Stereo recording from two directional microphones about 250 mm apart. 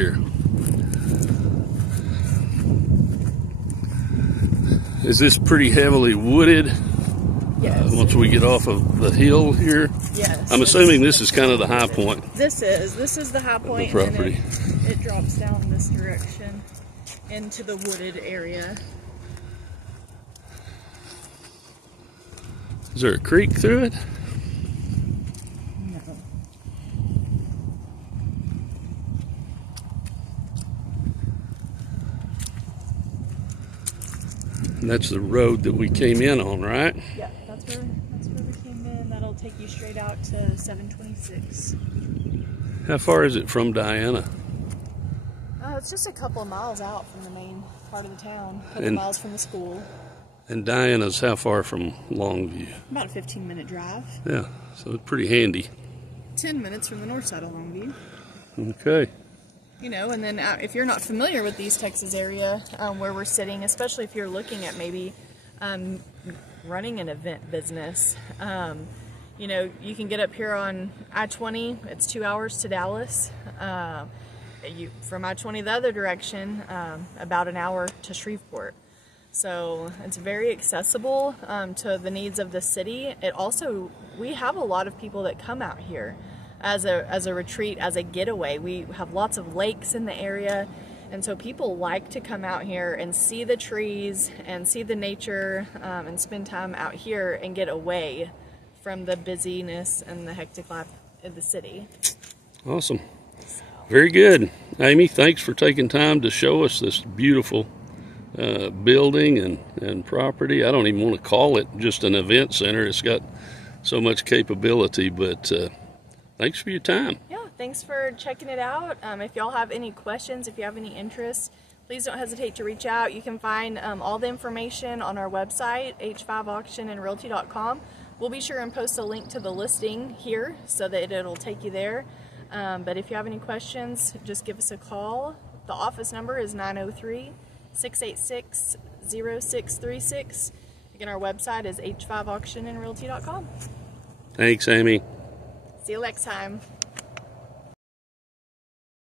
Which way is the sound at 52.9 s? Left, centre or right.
Left.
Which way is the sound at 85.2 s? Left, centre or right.
Centre.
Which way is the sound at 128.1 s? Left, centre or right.
Centre.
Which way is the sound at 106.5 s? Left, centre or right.
Centre.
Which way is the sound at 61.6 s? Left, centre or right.
Left.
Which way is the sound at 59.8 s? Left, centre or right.
Left.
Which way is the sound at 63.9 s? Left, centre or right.
Centre.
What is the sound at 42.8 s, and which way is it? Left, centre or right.
Speech, centre.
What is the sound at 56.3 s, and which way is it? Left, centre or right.
Speech, left.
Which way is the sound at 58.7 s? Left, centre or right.
Centre.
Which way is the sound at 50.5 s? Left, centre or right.
Centre.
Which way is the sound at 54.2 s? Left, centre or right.
Centre.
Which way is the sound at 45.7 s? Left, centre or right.
Centre.